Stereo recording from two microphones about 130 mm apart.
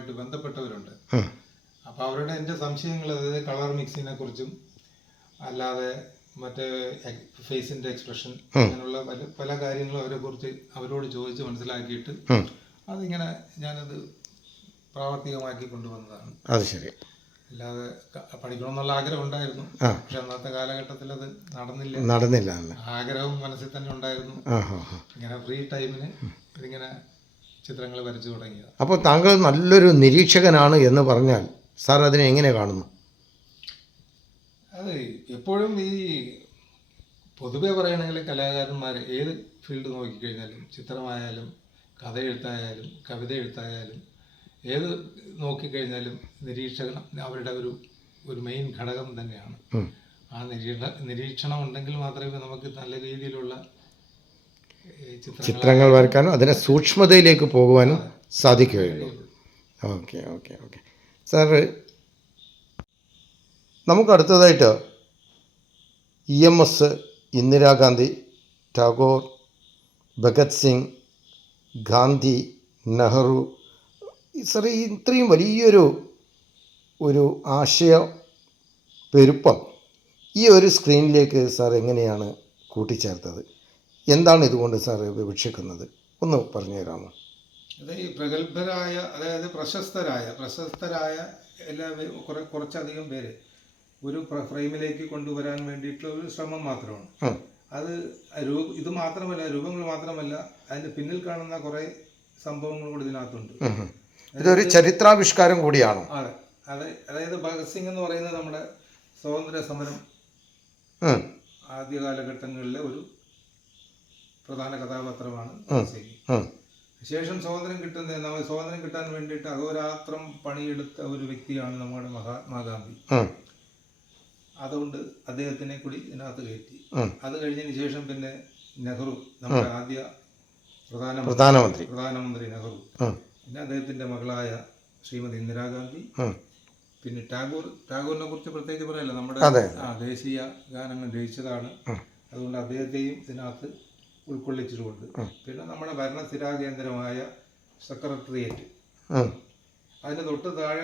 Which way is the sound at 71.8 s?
25° right (ahead or behind).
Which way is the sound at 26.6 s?
10° left (ahead or behind).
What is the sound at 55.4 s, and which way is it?
Speech, 25° right (ahead or behind).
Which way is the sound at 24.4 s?
25° right (ahead or behind).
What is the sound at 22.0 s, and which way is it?
A man's voice, 25° right (ahead or behind).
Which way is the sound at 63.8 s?
20° right (ahead or behind).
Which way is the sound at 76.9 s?
25° right (ahead or behind).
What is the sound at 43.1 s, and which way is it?
A man's voice, 10° left (ahead or behind).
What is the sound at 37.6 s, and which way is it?
A man's voice, 10° left (ahead or behind).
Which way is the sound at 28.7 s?
25° right (ahead or behind).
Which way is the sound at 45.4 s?
10° left (ahead or behind).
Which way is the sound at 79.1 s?
20° right (ahead or behind).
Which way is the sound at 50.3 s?
10° left (ahead or behind).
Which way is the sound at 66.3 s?
20° right (ahead or behind).